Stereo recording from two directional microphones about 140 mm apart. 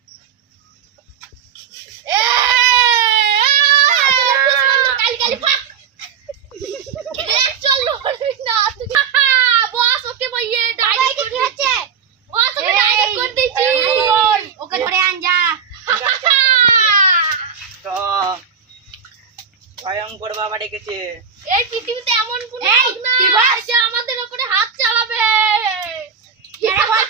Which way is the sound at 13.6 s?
15° right (ahead or behind).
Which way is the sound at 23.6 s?
10° right (ahead or behind).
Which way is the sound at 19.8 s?
35° right (ahead or behind).